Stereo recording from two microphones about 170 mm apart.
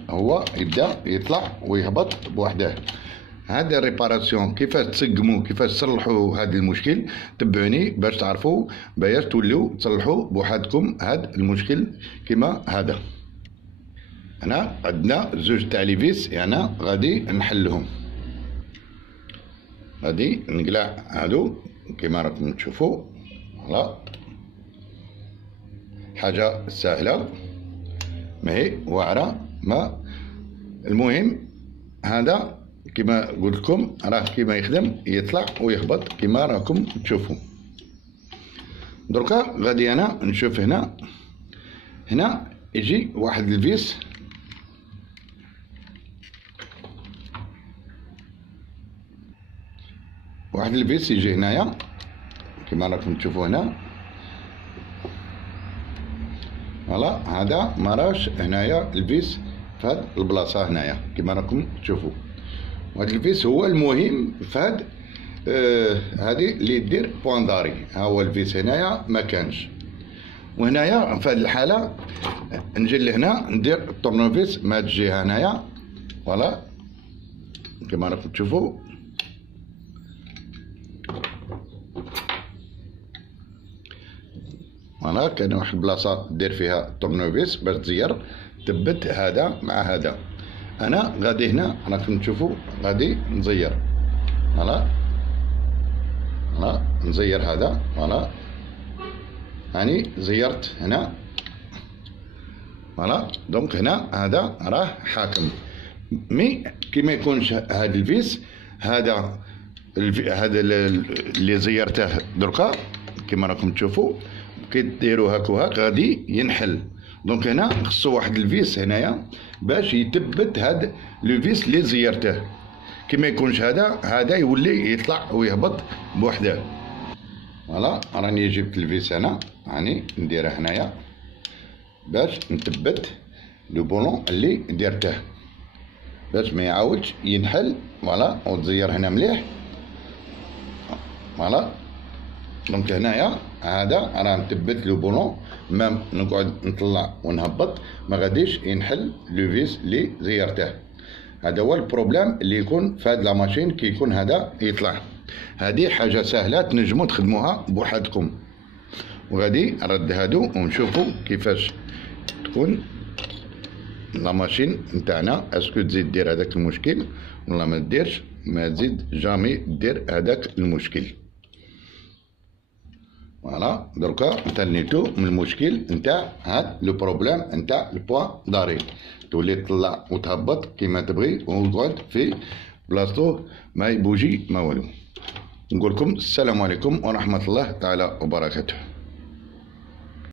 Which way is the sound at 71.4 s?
65° right (ahead or behind).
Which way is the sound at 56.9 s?
40° right (ahead or behind).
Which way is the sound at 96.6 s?
30° right (ahead or behind).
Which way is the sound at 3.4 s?
60° right (ahead or behind).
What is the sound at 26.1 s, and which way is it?
Speech, 55° right (ahead or behind).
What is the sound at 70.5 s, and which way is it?
Speech, 50° right (ahead or behind).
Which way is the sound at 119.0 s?
45° right (ahead or behind).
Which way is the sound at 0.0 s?
25° right (ahead or behind).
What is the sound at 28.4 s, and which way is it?
Speech, 50° right (ahead or behind).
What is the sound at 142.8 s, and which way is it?
A man's voice, 45° right (ahead or behind).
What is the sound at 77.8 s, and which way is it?
A man's voice, 45° right (ahead or behind).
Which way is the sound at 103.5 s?
50° right (ahead or behind).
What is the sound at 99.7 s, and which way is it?
Speech, 30° right (ahead or behind).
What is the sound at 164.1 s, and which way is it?
A man's voice, 50° right (ahead or behind).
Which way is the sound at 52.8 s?
30° right (ahead or behind).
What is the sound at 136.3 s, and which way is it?
Speech, 35° right (ahead or behind).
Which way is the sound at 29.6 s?
45° right (ahead or behind).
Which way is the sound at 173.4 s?
40° right (ahead or behind).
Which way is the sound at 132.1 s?
40° right (ahead or behind).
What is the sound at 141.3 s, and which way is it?
Speech, 25° right (ahead or behind).